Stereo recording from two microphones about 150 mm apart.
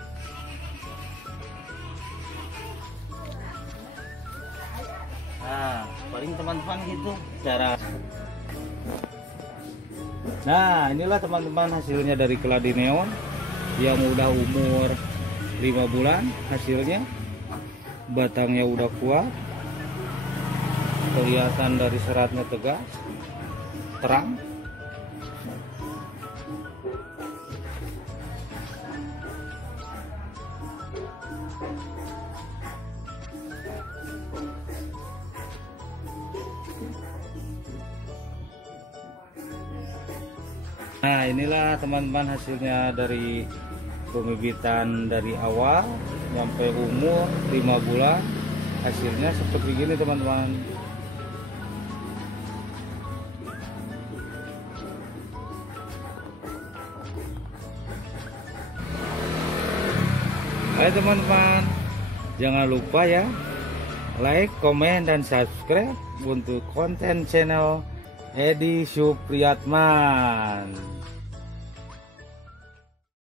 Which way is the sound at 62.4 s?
70° right (ahead or behind).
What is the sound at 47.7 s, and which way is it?
Speech, 90° right.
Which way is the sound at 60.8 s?
85° right.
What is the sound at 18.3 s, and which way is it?
Speech, 85° right.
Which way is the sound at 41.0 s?
70° right (ahead or behind).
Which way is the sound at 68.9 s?
50° right (ahead or behind).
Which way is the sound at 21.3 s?
65° right (ahead or behind).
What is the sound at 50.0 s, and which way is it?
Speech, 65° right (ahead or behind).